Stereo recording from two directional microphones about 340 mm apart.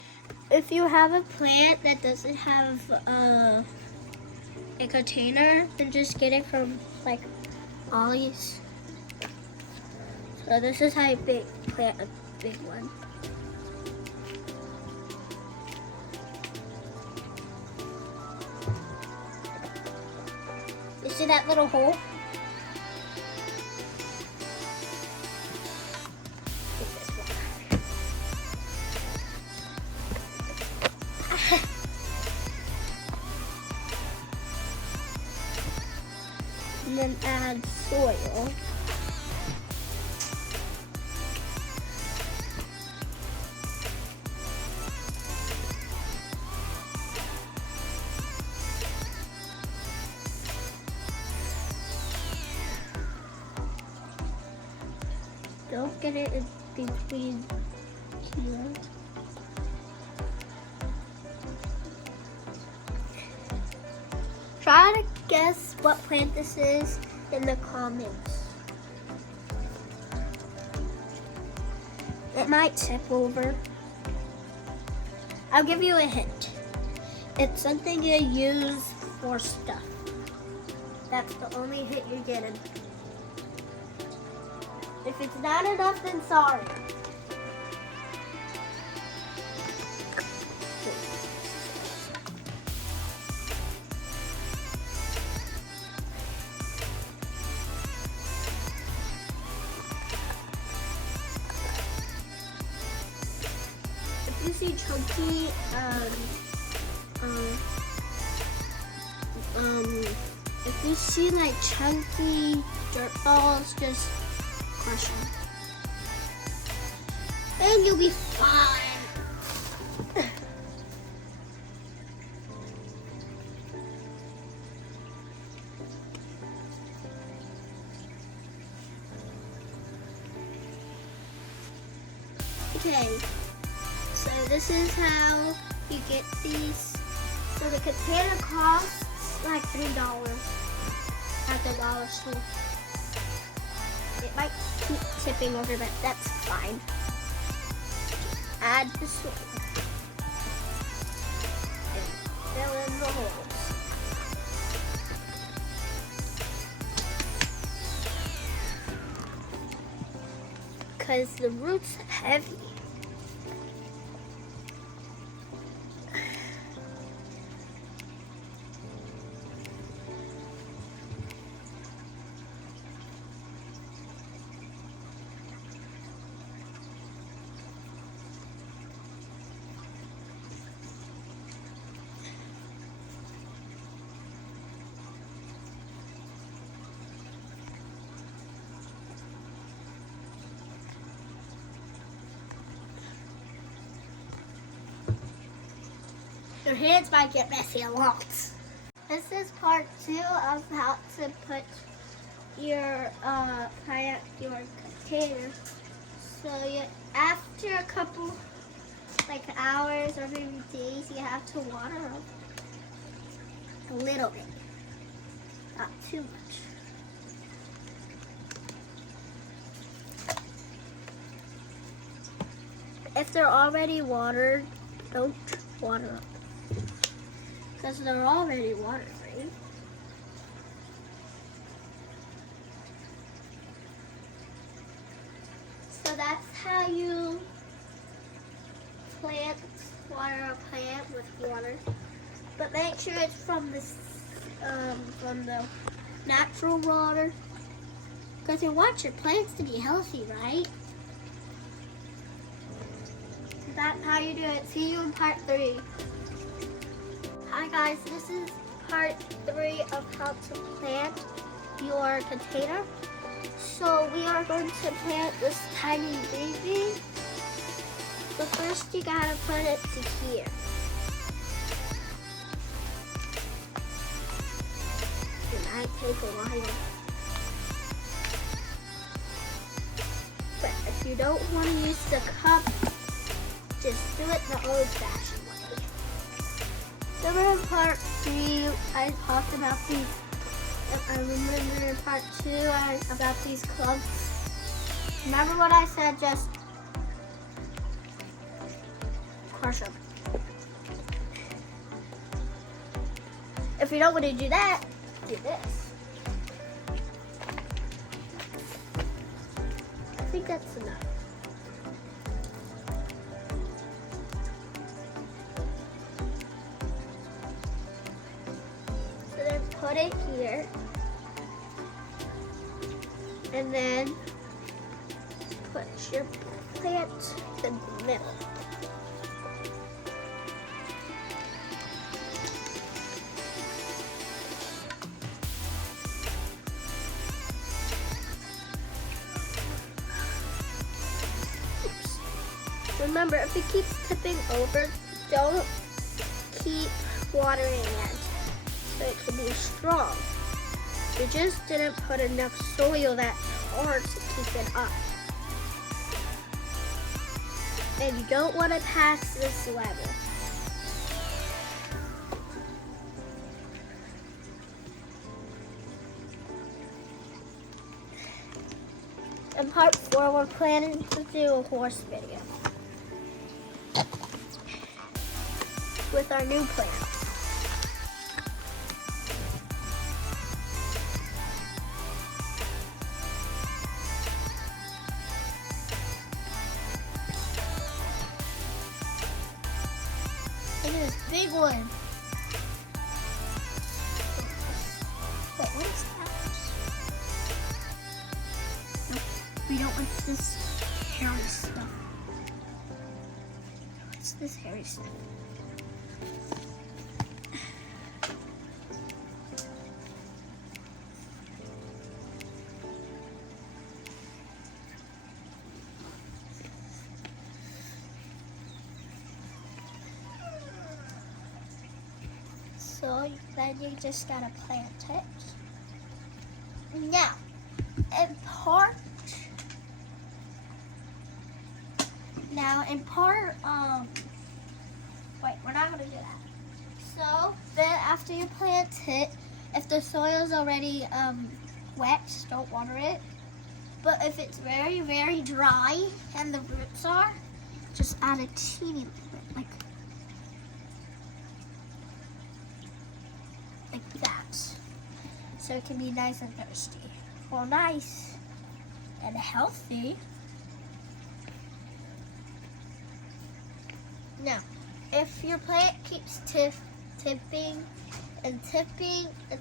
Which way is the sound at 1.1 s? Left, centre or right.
Left.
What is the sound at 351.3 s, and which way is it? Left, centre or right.
A child's voice, centre.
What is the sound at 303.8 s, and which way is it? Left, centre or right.
Speech, centre.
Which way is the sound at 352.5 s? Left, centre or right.
Centre.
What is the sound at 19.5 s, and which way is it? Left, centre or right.
Music, centre.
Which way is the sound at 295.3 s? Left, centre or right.
Centre.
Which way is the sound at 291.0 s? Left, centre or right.
Centre.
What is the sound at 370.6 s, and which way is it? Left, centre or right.
Music, centre.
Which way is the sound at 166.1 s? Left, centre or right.
Centre.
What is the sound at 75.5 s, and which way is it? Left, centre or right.
Speech, centre.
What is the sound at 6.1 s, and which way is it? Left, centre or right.
A woman's voice, centre.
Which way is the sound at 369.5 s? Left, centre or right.
Centre.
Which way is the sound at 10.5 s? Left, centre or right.
Centre.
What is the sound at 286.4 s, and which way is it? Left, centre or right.
Music, centre.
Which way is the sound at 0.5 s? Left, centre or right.
Centre.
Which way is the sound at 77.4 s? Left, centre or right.
Centre.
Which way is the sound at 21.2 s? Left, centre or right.
Centre.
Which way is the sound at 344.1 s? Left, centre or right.
Centre.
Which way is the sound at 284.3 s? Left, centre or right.
Centre.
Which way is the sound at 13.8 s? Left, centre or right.
Centre.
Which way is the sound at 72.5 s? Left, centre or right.
Centre.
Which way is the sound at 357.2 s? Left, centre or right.
Centre.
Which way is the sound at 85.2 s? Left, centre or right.
Centre.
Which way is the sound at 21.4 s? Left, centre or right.
Left.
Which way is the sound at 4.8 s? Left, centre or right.
Left.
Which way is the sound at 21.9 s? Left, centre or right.
Centre.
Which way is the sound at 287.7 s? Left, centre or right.
Centre.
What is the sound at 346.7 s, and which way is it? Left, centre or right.
A child's voice, centre.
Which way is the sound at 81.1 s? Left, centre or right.
Centre.